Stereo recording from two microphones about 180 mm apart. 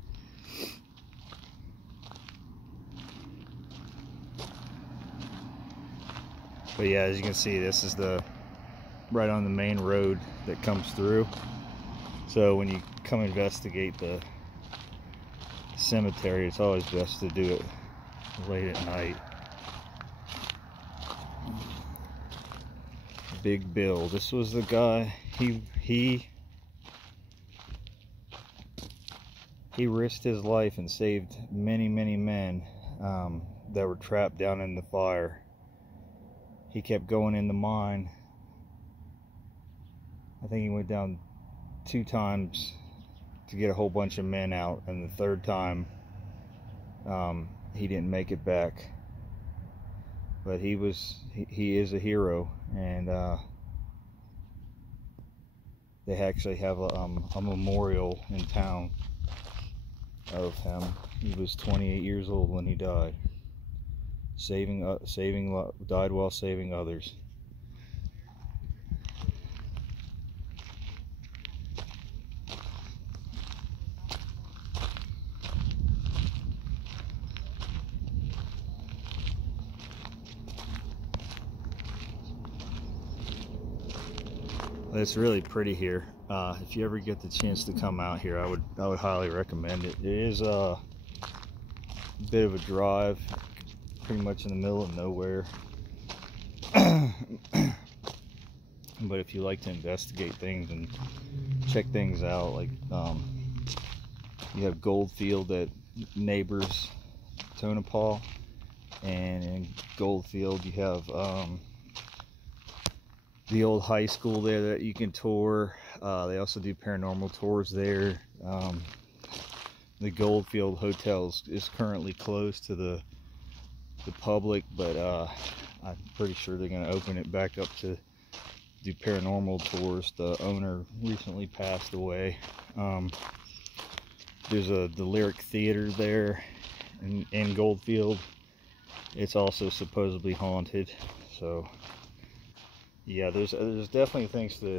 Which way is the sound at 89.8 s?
25° left (ahead or behind).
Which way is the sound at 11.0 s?
15° left (ahead or behind).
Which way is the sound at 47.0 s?
5° left (ahead or behind).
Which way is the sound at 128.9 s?
Centre (ahead or behind).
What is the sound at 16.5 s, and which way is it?
Speech, 15° left (ahead or behind).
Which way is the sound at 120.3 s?
15° left (ahead or behind).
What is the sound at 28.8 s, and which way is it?
Walk, 20° right (ahead or behind).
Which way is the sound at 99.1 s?
15° left (ahead or behind).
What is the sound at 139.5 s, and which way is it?
Speech, 25° left (ahead or behind).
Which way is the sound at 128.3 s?
15° right (ahead or behind).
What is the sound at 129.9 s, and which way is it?
Speech, 15° left (ahead or behind).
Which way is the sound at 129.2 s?
15° left (ahead or behind).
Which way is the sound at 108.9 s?
15° right (ahead or behind).